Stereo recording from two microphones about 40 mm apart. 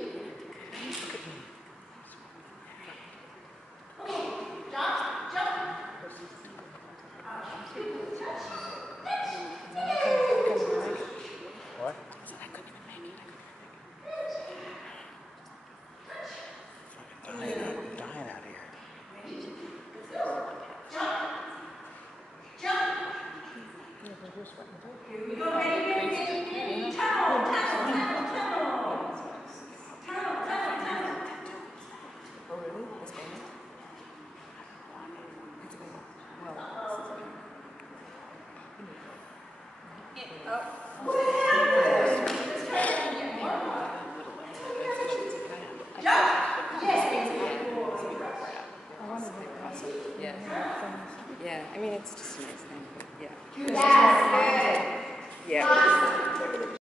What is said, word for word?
Here we go. Ready, ready, ready, ready. Tunnel, tunnel, tunnel, tunnel. Tunnel, tunnel, tunnel. Oh, really? It's going on? It's going on. Well, yeah. Oh. Yeah, I mean, it's just a nice thing, but yeah. Yes, good. Yeah.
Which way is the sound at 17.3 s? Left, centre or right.
Left.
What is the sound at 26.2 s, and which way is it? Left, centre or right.
Music, centre.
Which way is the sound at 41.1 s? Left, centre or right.
Centre.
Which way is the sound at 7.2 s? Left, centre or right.
Centre.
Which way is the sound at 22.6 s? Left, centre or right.
Centre.